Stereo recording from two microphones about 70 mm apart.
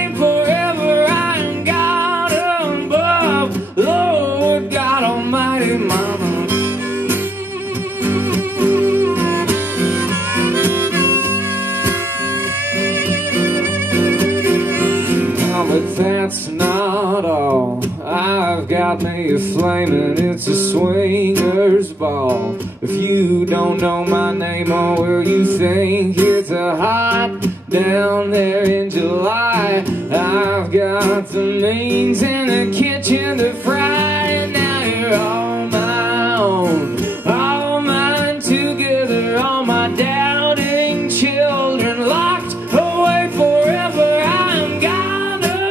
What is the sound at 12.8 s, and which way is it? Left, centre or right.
Music, right.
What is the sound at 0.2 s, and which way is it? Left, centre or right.
Music, right.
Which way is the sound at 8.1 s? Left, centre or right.
Right.